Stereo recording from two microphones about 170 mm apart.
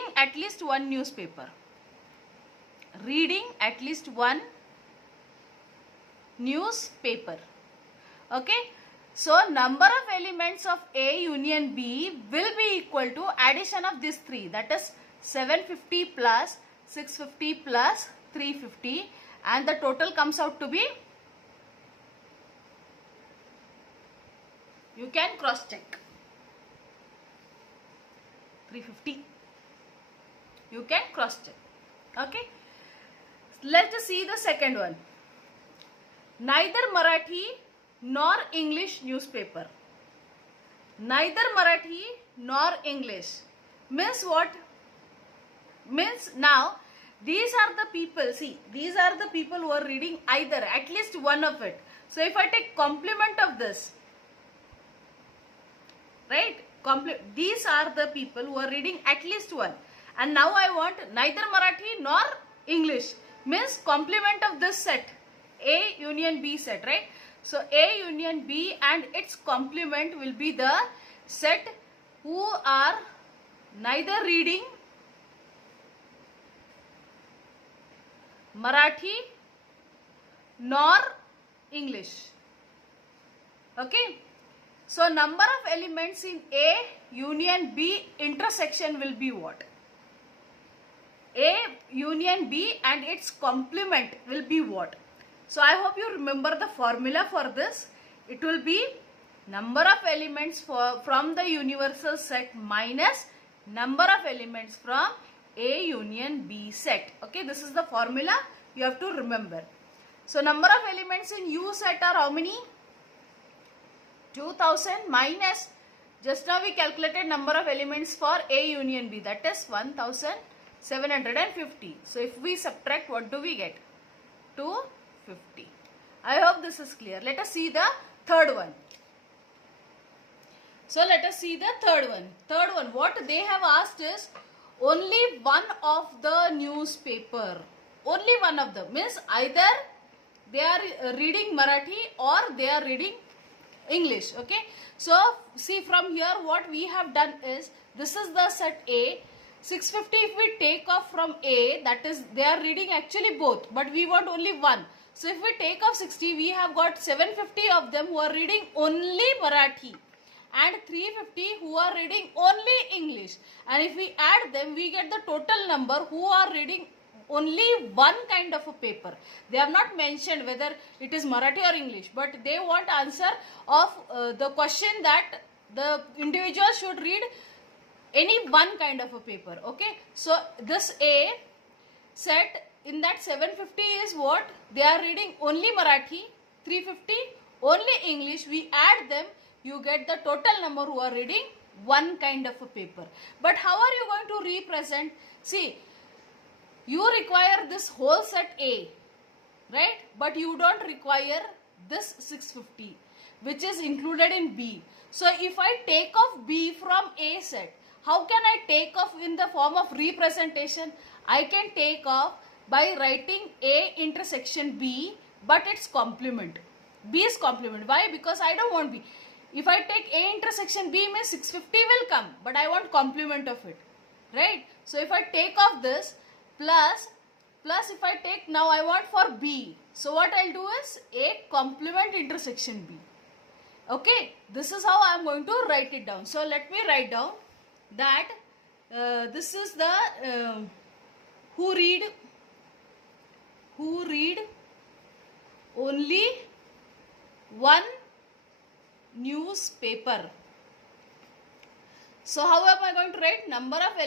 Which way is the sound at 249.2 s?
40° left (ahead or behind).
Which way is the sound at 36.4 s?
10° left (ahead or behind).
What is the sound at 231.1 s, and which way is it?
A woman's voice, 25° left (ahead or behind).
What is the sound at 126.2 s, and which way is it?
A woman's voice, 10° left (ahead or behind).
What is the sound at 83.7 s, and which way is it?
A woman's voice, 10° left (ahead or behind).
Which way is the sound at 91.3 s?
10° left (ahead or behind).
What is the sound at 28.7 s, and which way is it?
A woman's voice, 5° right (ahead or behind).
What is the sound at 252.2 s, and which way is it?
A woman's voice, 40° left (ahead or behind).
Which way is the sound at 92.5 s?
10° left (ahead or behind).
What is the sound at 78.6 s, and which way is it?
A woman's voice, 5° left (ahead or behind).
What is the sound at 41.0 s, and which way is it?
A woman's voice, 10° left (ahead or behind).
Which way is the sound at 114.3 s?
15° left (ahead or behind).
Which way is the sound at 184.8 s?
30° left (ahead or behind).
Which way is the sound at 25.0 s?
5° left (ahead or behind).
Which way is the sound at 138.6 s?
25° left (ahead or behind).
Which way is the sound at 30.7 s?
10° left (ahead or behind).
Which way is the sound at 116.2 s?
10° left (ahead or behind).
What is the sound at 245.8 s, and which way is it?
A woman's voice, 40° left (ahead or behind).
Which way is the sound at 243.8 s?
40° left (ahead or behind).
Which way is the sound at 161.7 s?
30° left (ahead or behind).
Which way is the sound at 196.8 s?
30° left (ahead or behind).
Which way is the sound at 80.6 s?
5° left (ahead or behind).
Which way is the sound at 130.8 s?
40° left (ahead or behind).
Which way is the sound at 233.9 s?
25° left (ahead or behind).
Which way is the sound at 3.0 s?
5° left (ahead or behind).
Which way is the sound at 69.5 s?
10° left (ahead or behind).